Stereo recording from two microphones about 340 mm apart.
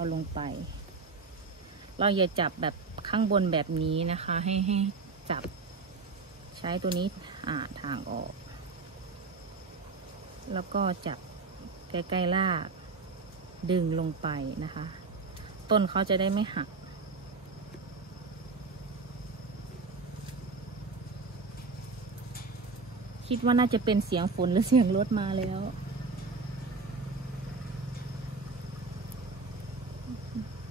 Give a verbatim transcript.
เอาลงไปเราอย่าจับแบบข้างบนแบบนี้นะคะให้ให้จับใช้ตัวนี้อ่าทางออกแล้วก็จับใกล้ๆรากดึงลงไปนะคะต้นเขาจะได้ไม่หักคิดว่าน่าจะเป็นเสียงฝนหรือเสียงรถมาแล้ว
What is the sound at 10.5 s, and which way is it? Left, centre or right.
Speech, centre.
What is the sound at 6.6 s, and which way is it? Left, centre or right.
Speech, centre.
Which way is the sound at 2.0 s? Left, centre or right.
Centre.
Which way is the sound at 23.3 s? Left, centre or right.
Centre.